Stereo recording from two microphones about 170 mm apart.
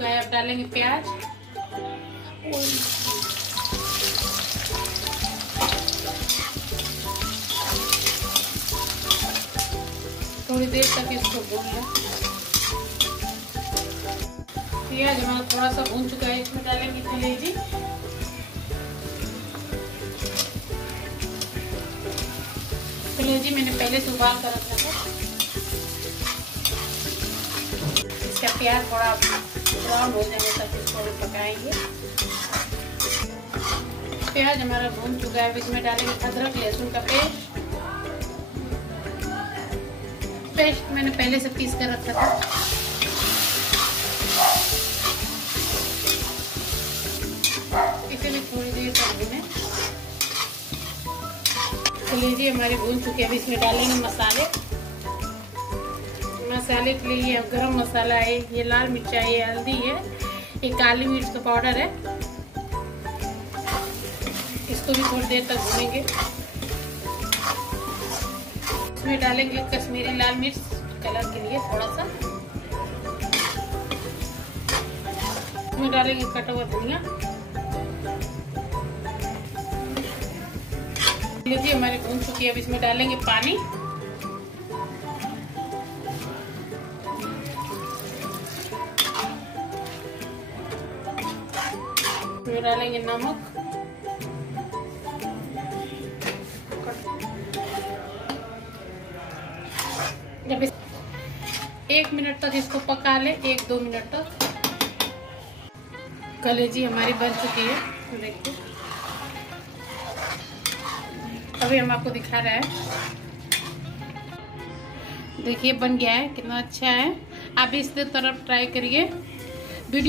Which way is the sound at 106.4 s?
60° right (ahead or behind).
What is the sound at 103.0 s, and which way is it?
Speech, 80° right.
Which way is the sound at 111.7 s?
90° right.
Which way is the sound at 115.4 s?
30° right (ahead or behind).